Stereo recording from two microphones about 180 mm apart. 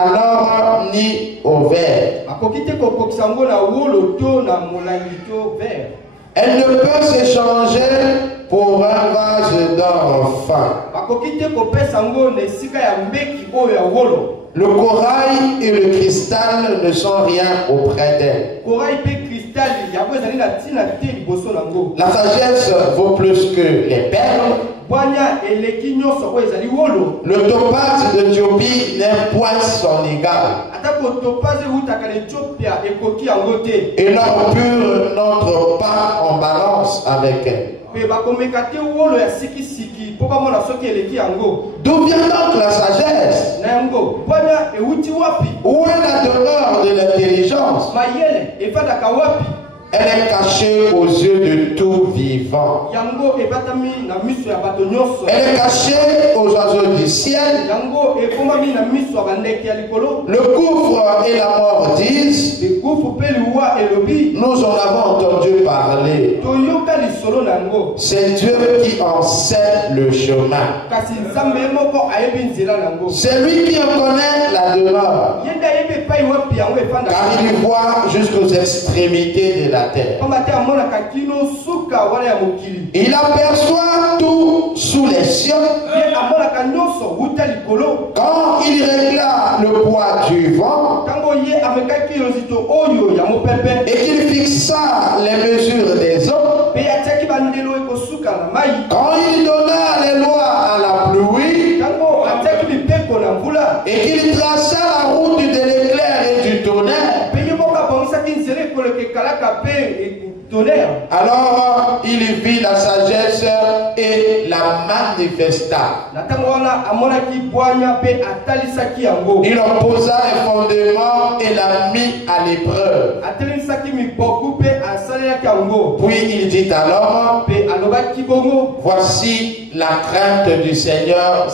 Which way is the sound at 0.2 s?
45° left (ahead or behind).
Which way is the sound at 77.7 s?
45° left (ahead or behind).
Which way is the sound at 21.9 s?
45° left (ahead or behind).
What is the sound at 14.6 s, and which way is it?
A man's voice, 45° left (ahead or behind).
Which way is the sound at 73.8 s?
45° left (ahead or behind).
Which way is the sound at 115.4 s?
45° left (ahead or behind).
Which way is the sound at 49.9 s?
45° left (ahead or behind).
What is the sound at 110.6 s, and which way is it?
A man's voice, 45° left (ahead or behind).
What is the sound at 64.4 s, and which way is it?
A man's voice, 45° left (ahead or behind).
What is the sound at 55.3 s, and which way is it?
A man's voice, 45° left (ahead or behind).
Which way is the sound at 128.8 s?
45° left (ahead or behind).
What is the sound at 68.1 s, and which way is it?
Music, 45° left (ahead or behind).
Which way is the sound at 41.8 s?
45° left (ahead or behind).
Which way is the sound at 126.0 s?
45° left (ahead or behind).